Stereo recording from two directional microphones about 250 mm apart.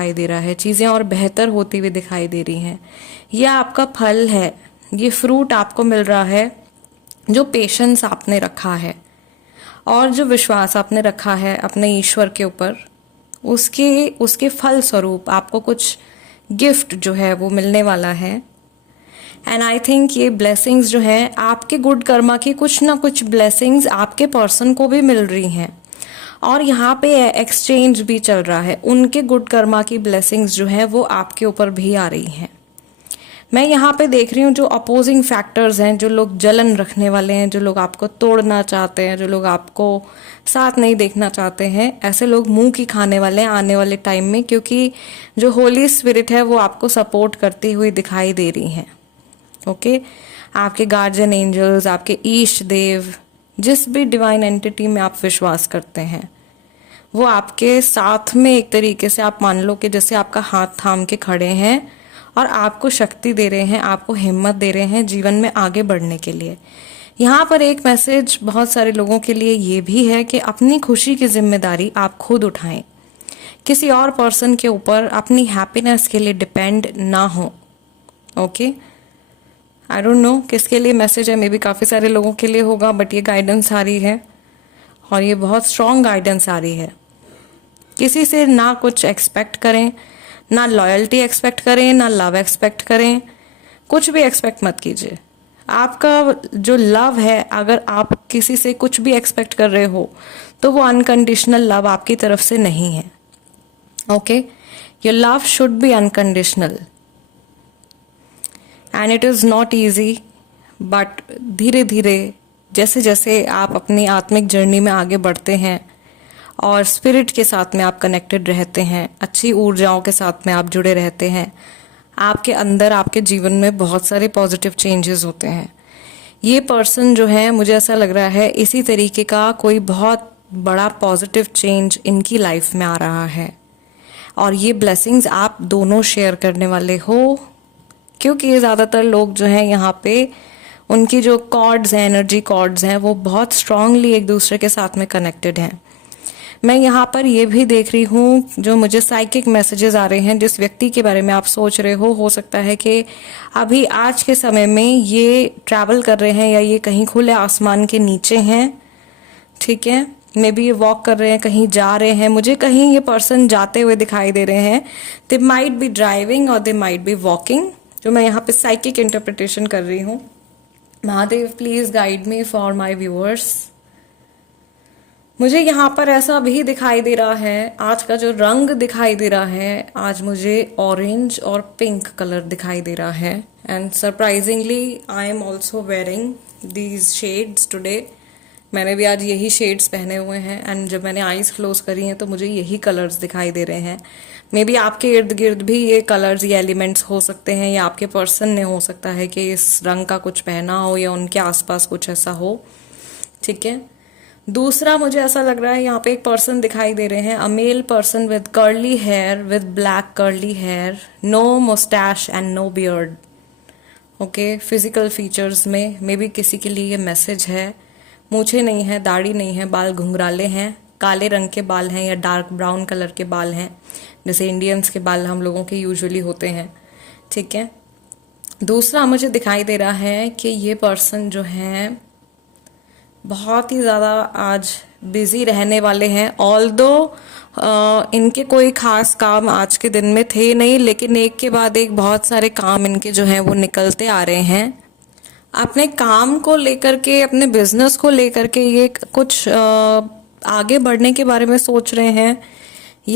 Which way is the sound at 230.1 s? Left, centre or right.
Left.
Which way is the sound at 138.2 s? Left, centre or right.
Left.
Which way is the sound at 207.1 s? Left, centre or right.
Left.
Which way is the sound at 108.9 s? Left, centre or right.
Left.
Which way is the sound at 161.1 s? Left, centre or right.
Left.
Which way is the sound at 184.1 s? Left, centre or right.
Left.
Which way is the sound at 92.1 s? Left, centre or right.
Left.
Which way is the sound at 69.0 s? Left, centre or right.
Left.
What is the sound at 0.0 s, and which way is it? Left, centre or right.
Speech, left.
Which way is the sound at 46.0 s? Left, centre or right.
Left.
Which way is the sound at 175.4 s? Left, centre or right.
Left.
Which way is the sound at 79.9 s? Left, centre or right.
Left.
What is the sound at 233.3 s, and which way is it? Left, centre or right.
Speech, left.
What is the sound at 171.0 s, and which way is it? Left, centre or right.
A woman's voice, left.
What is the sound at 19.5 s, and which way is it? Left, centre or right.
Speech, left.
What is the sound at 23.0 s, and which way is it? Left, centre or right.
Speech, left.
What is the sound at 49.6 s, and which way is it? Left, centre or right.
Speech, left.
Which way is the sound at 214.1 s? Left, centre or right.
Left.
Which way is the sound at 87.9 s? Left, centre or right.
Left.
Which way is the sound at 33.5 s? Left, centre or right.
Left.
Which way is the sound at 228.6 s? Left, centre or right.
Left.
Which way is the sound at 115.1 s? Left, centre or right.
Left.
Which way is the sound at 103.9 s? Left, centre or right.
Left.